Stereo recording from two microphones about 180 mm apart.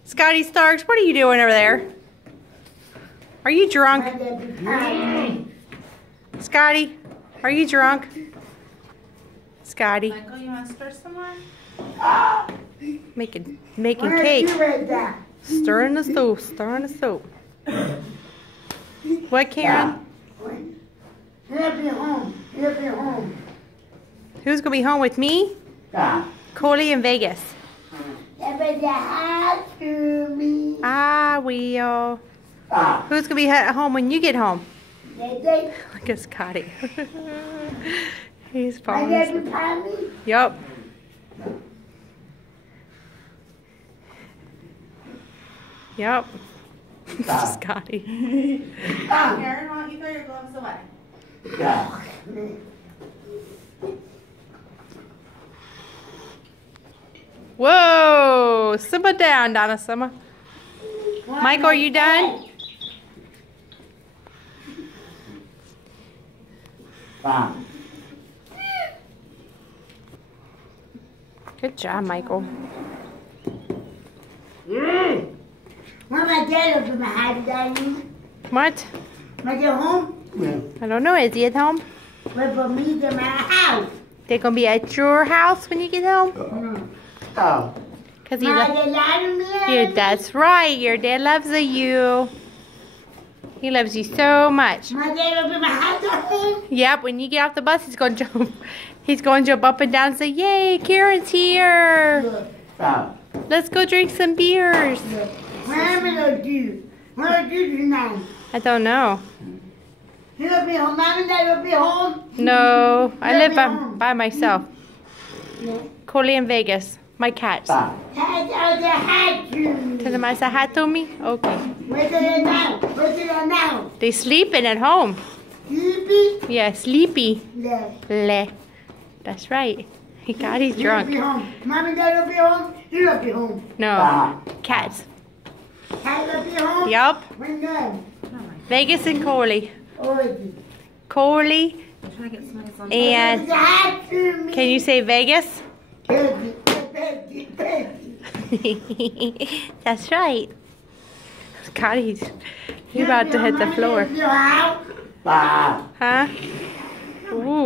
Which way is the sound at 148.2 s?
Centre (ahead or behind).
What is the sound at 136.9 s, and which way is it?
Speech, centre (ahead or behind).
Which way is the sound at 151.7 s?
Centre (ahead or behind).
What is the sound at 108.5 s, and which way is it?
A woman's voice, 5° right (ahead or behind).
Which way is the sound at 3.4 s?
Centre (ahead or behind).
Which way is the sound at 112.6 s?
5° right (ahead or behind).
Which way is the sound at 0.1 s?
5° left (ahead or behind).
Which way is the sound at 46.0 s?
5° left (ahead or behind).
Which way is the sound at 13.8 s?
10° left (ahead or behind).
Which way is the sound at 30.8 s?
5° left (ahead or behind).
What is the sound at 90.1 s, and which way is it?
A woman's voice, 5° right (ahead or behind).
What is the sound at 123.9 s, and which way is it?
A woman's voice, centre (ahead or behind).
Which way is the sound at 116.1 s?
5° right (ahead or behind).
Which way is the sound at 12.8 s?
45° left (ahead or behind).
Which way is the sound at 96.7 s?
5° right (ahead or behind).